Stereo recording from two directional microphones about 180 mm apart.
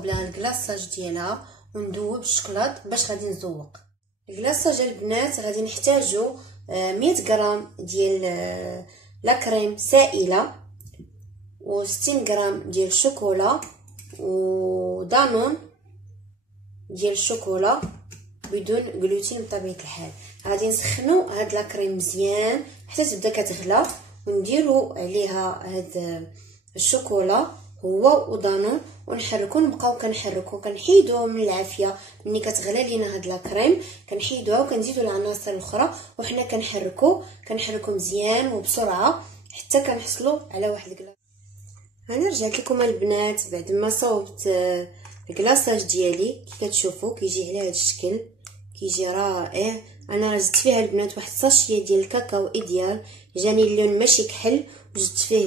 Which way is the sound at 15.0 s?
25° right (ahead or behind).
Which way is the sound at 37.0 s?
35° right (ahead or behind).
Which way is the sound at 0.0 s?
30° right (ahead or behind).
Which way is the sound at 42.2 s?
35° right (ahead or behind).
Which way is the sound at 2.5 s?
25° right (ahead or behind).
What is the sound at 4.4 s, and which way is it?
Speech, 30° right (ahead or behind).